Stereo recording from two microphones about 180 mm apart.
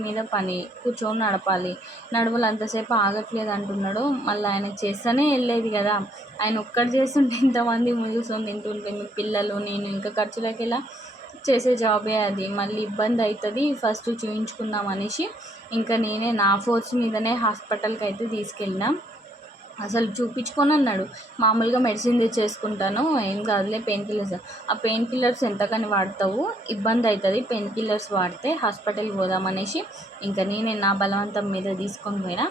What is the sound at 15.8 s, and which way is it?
A woman's voice, 15° left (ahead or behind).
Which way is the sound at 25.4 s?
15° left (ahead or behind).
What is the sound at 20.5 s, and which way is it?
A woman's voice, 20° left (ahead or behind).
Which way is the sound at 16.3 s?
15° left (ahead or behind).